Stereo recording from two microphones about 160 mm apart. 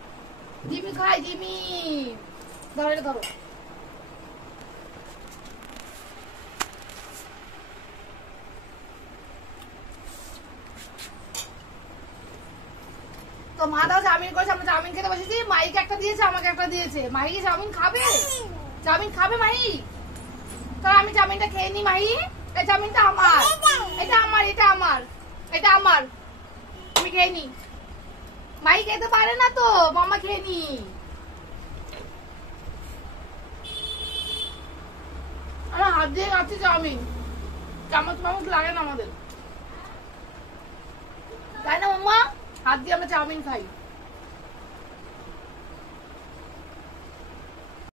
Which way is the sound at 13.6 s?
20° left (ahead or behind).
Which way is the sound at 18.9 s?
20° left (ahead or behind).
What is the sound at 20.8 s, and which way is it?
A woman's voice, 20° left (ahead or behind).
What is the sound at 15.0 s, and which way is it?
A woman's voice, 20° left (ahead or behind).